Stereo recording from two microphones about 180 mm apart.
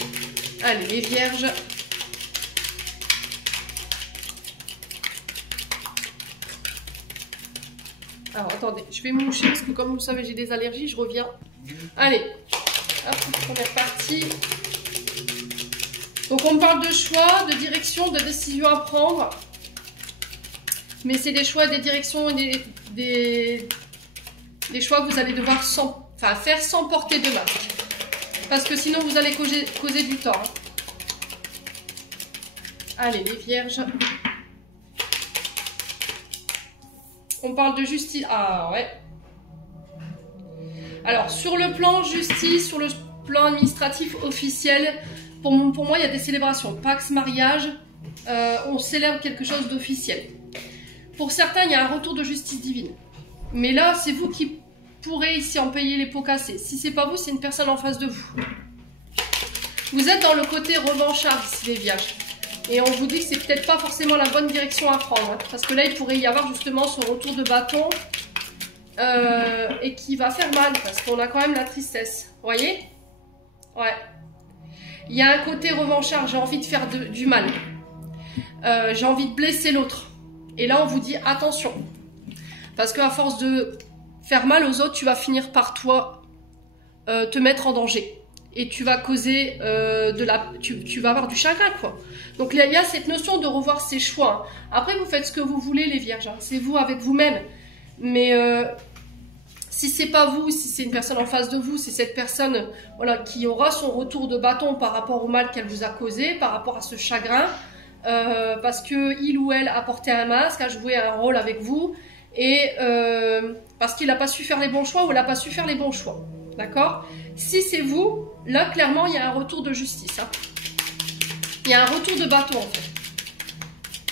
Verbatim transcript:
Allez, les vierges. Alors, attendez, je vais me moucher parce que comme vous savez, j'ai des allergies, je reviens. Allez, hop, première partie. Donc, on me parle de choix, de direction, de décision à prendre. Mais c'est des choix, des directions et des, des, des choix que vous allez devoir sans, enfin, faire sans porter de masque. Parce que sinon, vous allez causer, causer du temps. Allez, les vierges. On parle de justice. Ah ouais. Alors, sur le plan justice, sur le plan administratif officiel, pour, pour moi, il y a des célébrations. Pax, mariage, euh, on célèbre quelque chose d'officiel. Pour certains, il y a un retour de justice divine. Mais là, c'est vous qui pourrez ici en payer les pots cassés. Si c'est pas vous, c'est une personne en face de vous. Vous êtes dans le côté revanchard ici, les vierges. Et on vous dit que c'est peut-être pas forcément la bonne direction à prendre. Hein, parce que là, il pourrait y avoir justement ce retour de bâton. Euh, et qui va faire mal. Parce qu'on a quand même la tristesse. Vous voyez? Ouais. Il y a un côté revanchard. J'ai envie de faire de, du mal. Euh, j'ai envie de blesser l'autre. Et là, on vous dit attention. Parce qu'à force de faire mal aux autres, tu vas finir par toi euh, te mettre en danger. Et tu vas causer euh, de la... Tu, tu vas avoir du chagrin, quoi. Donc, il y a cette notion de revoir ses choix. Après, vous faites ce que vous voulez, les vierges. Hein. C'est vous avec vous-même. Mais euh, si c'est pas vous, si c'est une personne en face de vous, c'est cette personne voilà, qui aura son retour de bâton par rapport au mal qu'elle vous a causé, par rapport à ce chagrin. Euh, parce que il ou elle a porté un masque, a joué un rôle avec vous, et euh, parce qu'il n'a pas su faire les bons choix ou elle n'a pas su faire les bons choix. D'accord? Si c'est vous, là clairement il y a un retour de justice. Hein. Il y a un retour de bâton en fait.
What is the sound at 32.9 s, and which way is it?
A woman's voice, 65° right (ahead or behind).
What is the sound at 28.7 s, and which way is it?
A woman's voice, 60° right (ahead or behind).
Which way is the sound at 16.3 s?
60° right (ahead or behind).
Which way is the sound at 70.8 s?
40° right (ahead or behind).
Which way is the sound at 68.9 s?
65° right (ahead or behind).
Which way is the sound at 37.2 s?
60° right (ahead or behind).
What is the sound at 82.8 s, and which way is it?
Speech, 65° right (ahead or behind).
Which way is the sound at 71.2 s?
60° right (ahead or behind).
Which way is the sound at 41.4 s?
60° right (ahead or behind).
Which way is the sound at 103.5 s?
60° right (ahead or behind).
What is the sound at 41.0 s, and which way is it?
Speech, 60° right (ahead or behind).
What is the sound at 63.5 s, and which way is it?
A woman's voice, 65° right (ahead or behind).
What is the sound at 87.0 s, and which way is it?
Speech, 60° right (ahead or behind).